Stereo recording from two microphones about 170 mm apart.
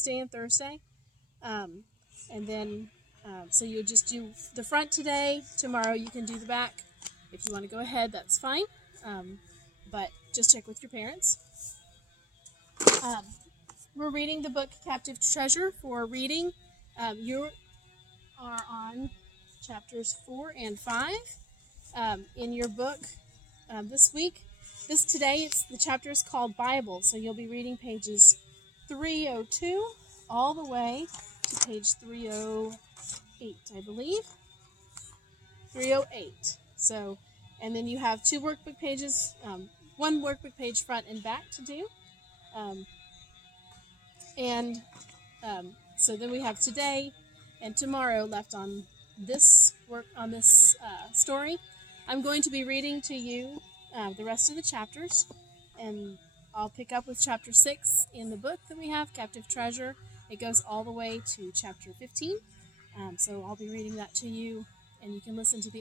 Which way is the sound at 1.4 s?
10° right (ahead or behind).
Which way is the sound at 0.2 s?
20° right (ahead or behind).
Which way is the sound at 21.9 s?
15° right (ahead or behind).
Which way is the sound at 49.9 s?
20° right (ahead or behind).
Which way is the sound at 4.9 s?
5° right (ahead or behind).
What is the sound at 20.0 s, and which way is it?
A woman's voice, 15° right (ahead or behind).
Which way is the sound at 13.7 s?
30° right (ahead or behind).